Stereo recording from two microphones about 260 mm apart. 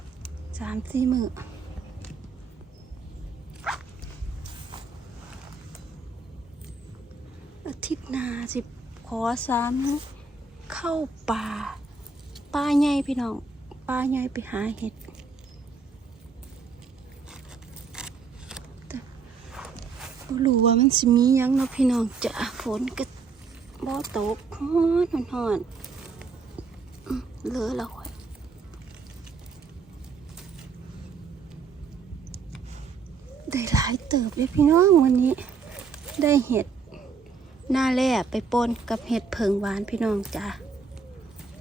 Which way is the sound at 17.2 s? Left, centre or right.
Centre.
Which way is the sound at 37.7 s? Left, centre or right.
Centre.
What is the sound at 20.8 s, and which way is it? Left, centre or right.
A woman's voice, centre.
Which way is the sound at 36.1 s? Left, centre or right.
Centre.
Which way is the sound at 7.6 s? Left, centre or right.
Centre.